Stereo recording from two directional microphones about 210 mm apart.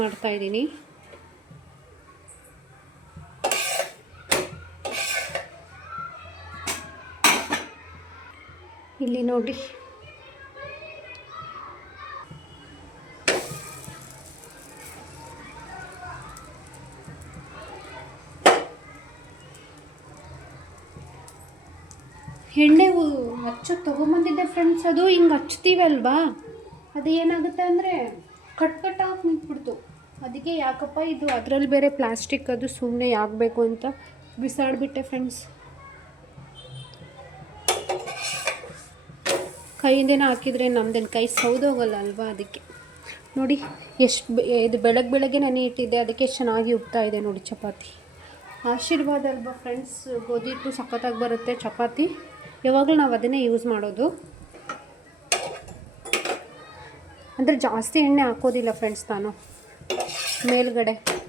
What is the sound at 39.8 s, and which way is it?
A woman's voice, 30° right (ahead or behind).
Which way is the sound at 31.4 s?
25° right (ahead or behind).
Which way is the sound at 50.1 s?
20° right (ahead or behind).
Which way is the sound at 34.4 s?
40° right (ahead or behind).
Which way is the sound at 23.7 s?
25° right (ahead or behind).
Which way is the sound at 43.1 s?
10° right (ahead or behind).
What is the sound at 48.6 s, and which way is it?
Speech, 35° right (ahead or behind).